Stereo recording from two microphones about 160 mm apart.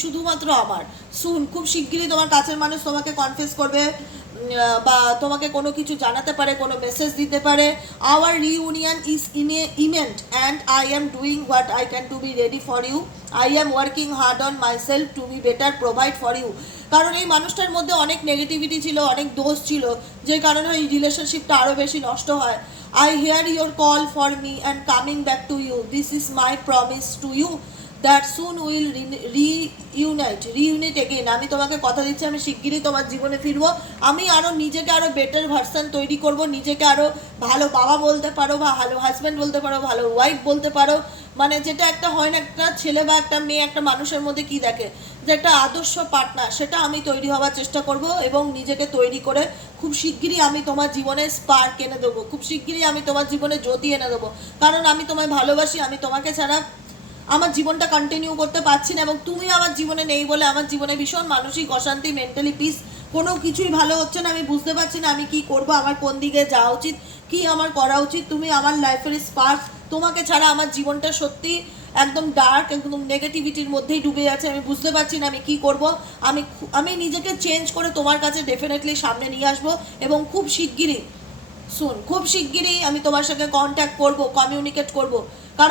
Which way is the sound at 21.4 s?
35° right (ahead or behind).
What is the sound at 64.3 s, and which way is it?
A woman's voice, 30° right (ahead or behind).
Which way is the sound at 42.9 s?
35° right (ahead or behind).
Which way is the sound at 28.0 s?
35° right (ahead or behind).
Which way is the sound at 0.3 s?
40° right (ahead or behind).